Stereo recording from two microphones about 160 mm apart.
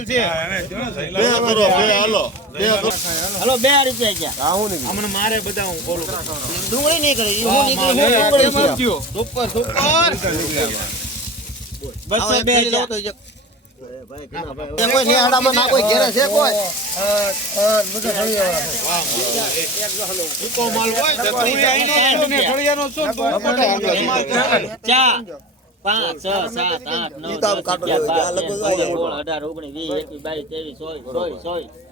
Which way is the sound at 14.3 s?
50° left (ahead or behind).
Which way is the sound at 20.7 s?
45° left (ahead or behind).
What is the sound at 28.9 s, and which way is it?
Speech, 30° right (ahead or behind).